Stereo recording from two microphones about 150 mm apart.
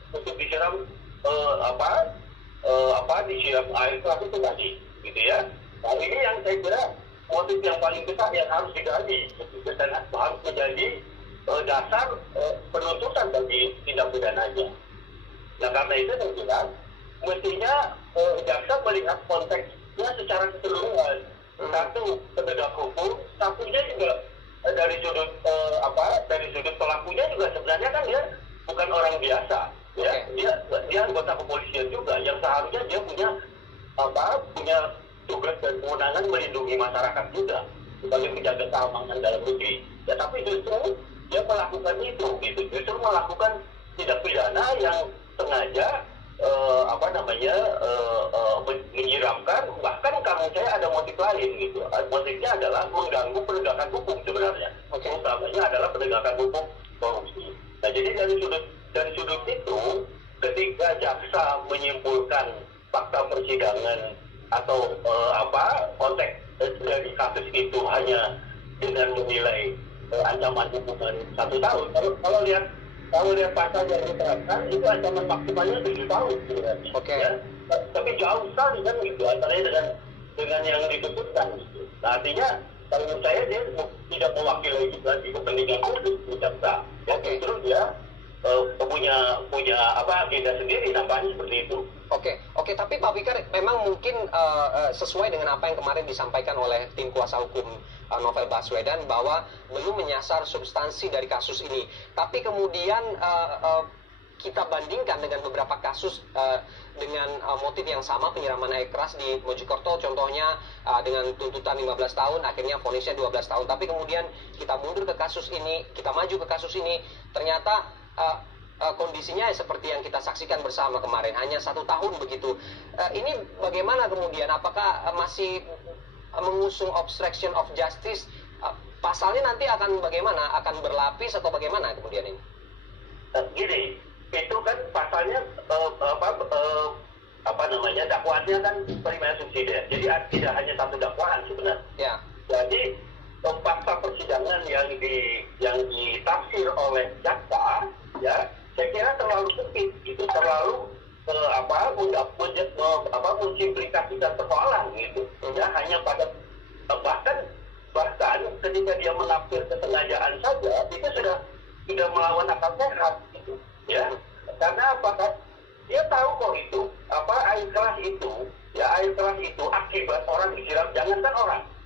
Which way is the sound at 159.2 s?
30° right (ahead or behind).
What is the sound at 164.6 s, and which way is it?
Speech, 30° right (ahead or behind).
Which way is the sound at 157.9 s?
30° right (ahead or behind).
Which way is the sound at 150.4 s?
30° right (ahead or behind).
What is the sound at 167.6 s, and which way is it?
Speech, 30° right (ahead or behind).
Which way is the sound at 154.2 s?
30° right (ahead or behind).